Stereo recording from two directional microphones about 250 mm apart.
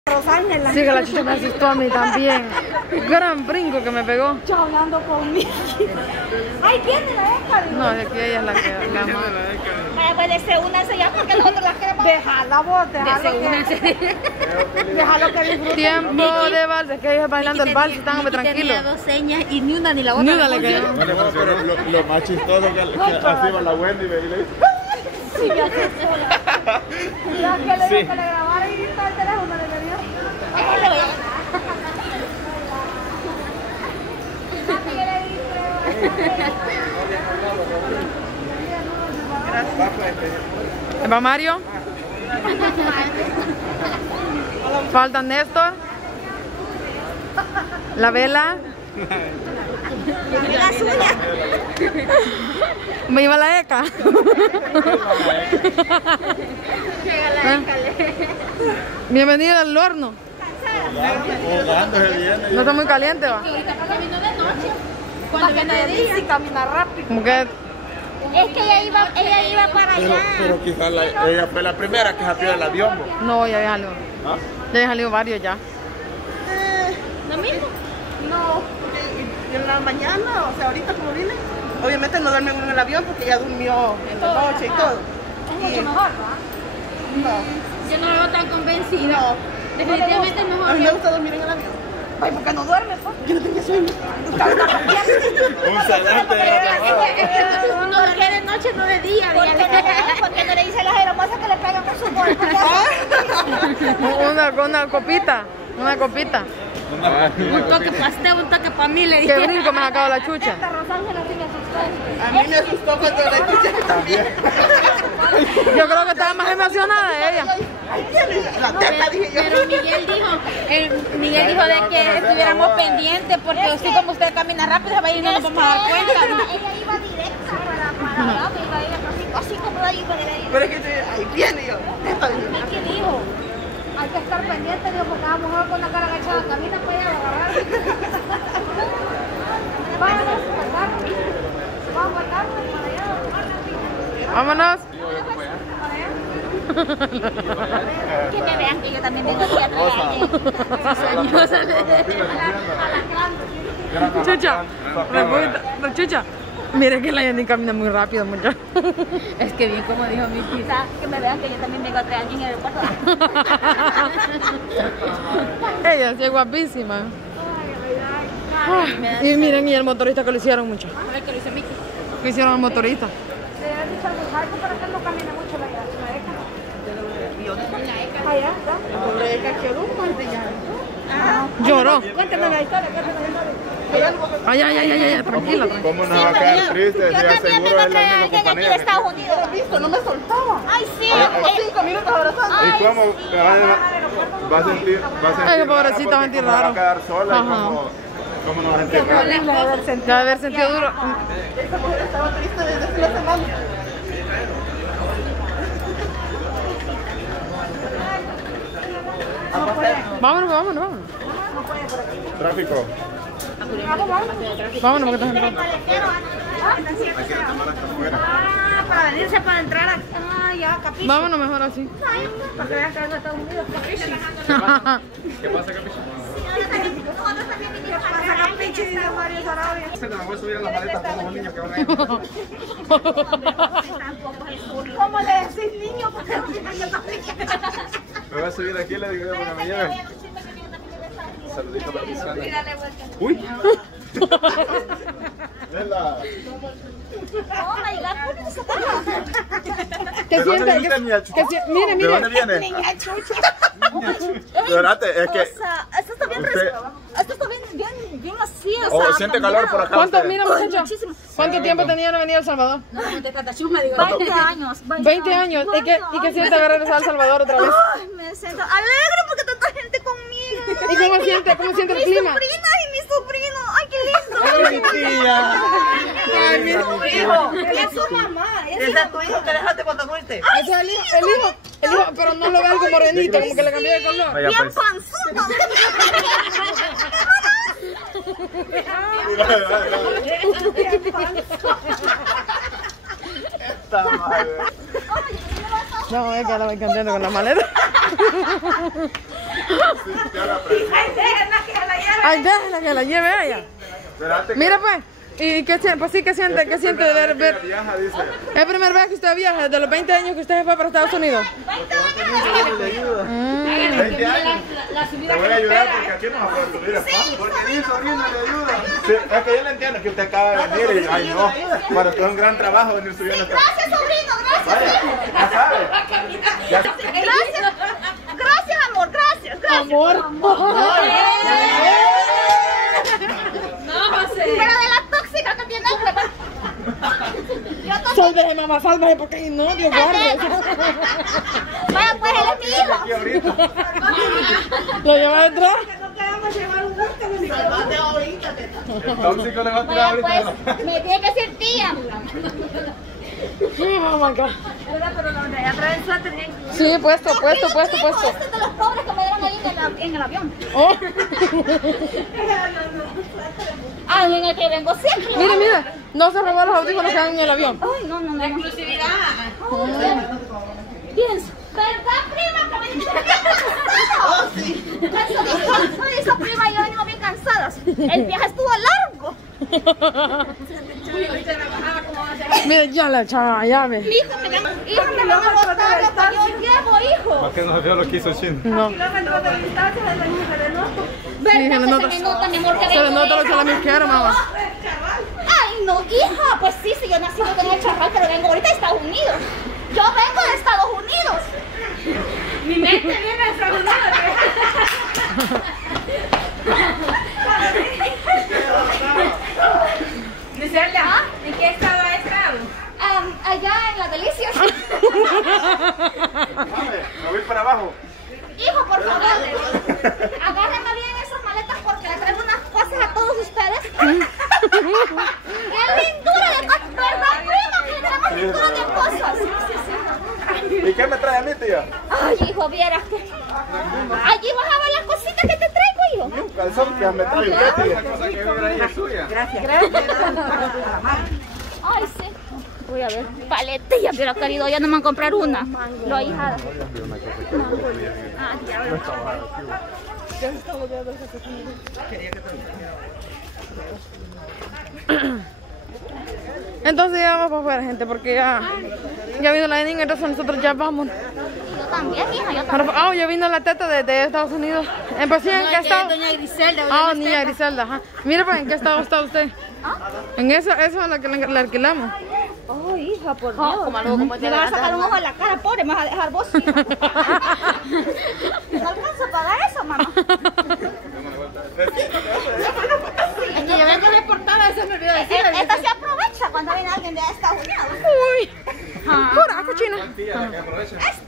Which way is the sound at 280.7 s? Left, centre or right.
Left.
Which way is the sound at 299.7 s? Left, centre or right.
Centre.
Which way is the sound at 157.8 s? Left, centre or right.
Centre.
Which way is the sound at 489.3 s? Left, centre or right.
Centre.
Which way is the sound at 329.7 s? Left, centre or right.
Left.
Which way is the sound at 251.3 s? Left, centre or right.
Left.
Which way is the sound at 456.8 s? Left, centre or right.
Centre.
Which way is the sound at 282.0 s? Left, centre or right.
Left.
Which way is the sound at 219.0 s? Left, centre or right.
Left.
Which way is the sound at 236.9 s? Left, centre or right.
Centre.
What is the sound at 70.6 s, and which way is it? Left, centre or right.
A man's voice, left.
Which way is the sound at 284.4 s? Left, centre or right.
Centre.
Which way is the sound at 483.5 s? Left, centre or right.
Left.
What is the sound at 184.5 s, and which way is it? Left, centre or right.
A woman's voice, right.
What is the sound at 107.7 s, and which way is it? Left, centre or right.
Speech, right.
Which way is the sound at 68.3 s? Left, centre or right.
Right.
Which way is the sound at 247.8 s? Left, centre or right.
Centre.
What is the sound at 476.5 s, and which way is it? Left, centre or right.
Speech, right.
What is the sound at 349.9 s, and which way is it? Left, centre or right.
Speech, centre.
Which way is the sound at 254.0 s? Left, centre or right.
Centre.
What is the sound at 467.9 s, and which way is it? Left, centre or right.
Speech, centre.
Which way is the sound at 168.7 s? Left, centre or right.
Centre.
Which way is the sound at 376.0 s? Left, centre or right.
Centre.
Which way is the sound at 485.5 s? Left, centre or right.
Centre.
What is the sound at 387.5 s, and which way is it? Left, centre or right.
Speech, left.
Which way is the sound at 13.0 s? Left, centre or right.
Right.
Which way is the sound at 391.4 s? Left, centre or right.
Right.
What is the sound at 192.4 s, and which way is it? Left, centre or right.
Speech, centre.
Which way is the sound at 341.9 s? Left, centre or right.
Centre.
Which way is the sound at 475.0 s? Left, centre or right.
Right.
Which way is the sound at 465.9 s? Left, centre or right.
Left.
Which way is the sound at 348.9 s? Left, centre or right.
Left.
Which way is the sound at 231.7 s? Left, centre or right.
Left.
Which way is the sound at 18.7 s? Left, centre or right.
Right.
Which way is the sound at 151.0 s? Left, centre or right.
Right.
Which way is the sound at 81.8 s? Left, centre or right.
Centre.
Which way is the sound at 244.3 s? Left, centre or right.
Left.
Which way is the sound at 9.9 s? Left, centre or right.
Right.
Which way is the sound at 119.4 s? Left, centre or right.
Right.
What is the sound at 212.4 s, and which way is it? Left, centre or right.
Speech, right.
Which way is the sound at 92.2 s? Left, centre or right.
Centre.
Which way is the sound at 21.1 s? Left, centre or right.
Left.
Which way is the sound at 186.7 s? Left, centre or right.
Right.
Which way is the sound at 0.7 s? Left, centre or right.
Centre.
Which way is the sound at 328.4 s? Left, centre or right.
Centre.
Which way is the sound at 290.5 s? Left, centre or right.
Left.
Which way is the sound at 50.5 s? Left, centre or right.
Right.